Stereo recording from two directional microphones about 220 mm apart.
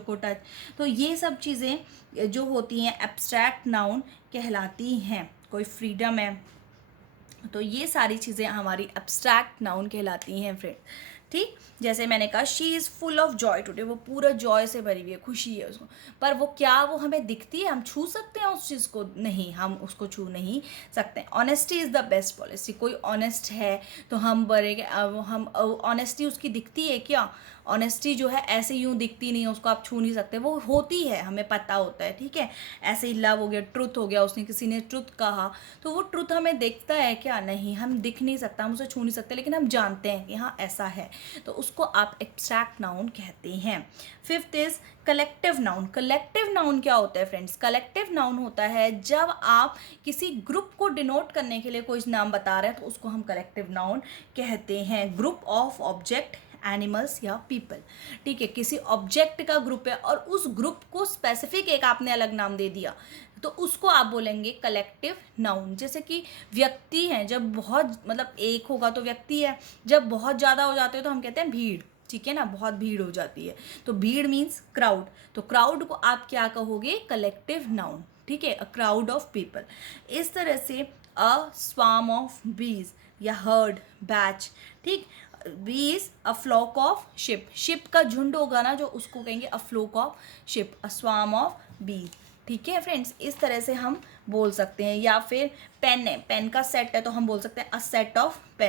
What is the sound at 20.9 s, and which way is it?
Speech, 45° right (ahead or behind).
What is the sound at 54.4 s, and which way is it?
A woman's voice, 50° right (ahead or behind).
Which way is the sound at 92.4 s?
45° right (ahead or behind).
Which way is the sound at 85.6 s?
45° right (ahead or behind).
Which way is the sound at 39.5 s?
45° right (ahead or behind).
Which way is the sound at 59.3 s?
45° right (ahead or behind).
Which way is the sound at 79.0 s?
45° right (ahead or behind).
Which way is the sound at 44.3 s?
45° right (ahead or behind).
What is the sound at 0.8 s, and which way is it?
A woman's voice, 45° right (ahead or behind).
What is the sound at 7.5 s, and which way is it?
A woman's voice, 50° right (ahead or behind).